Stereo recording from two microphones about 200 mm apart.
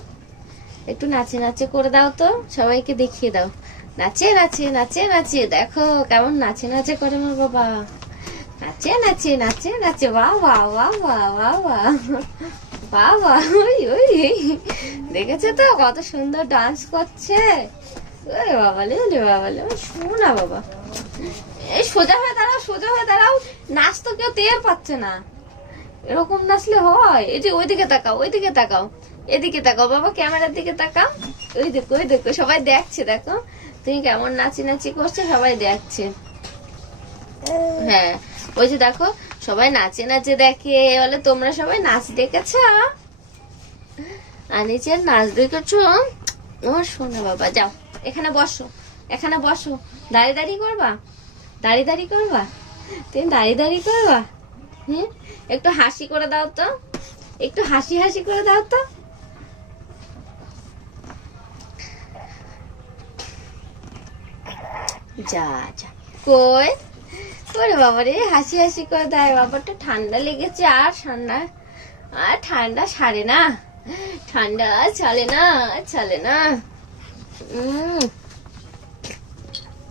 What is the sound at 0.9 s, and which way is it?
A woman's voice, 40° left (ahead or behind).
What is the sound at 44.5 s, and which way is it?
A woman's voice, 40° left (ahead or behind).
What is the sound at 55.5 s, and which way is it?
A woman's voice, 45° left (ahead or behind).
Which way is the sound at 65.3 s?
40° left (ahead or behind).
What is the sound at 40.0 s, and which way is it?
Speech, 40° left (ahead or behind).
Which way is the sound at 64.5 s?
15° left (ahead or behind).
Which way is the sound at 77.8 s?
30° left (ahead or behind).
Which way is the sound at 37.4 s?
45° left (ahead or behind).